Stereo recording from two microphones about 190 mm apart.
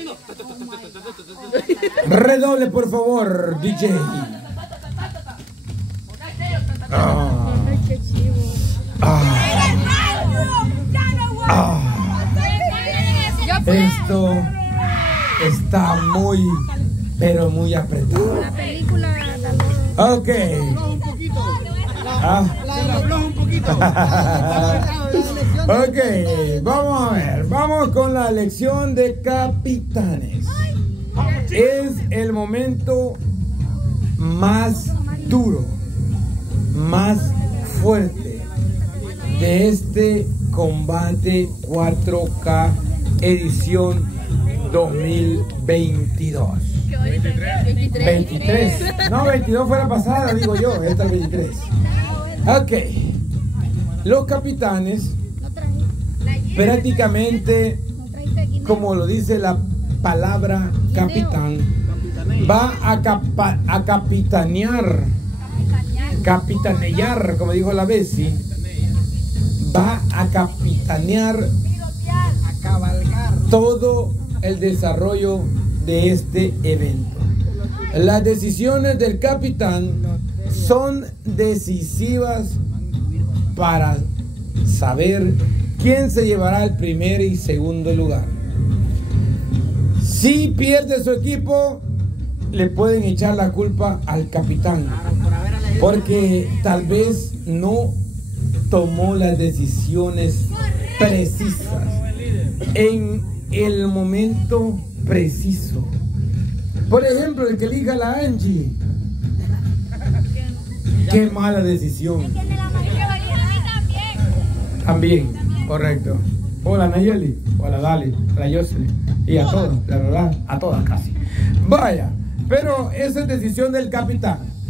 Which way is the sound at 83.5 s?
25° right (ahead or behind).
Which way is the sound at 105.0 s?
10° left (ahead or behind).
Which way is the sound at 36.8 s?
15° right (ahead or behind).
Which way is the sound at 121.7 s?
5° right (ahead or behind).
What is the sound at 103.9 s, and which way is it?
Music, centre (ahead or behind).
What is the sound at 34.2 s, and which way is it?
Speech, 15° right (ahead or behind).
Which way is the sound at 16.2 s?
15° right (ahead or behind).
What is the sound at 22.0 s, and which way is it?
Music, 25° right (ahead or behind).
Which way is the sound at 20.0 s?
15° right (ahead or behind).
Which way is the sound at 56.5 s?
25° right (ahead or behind).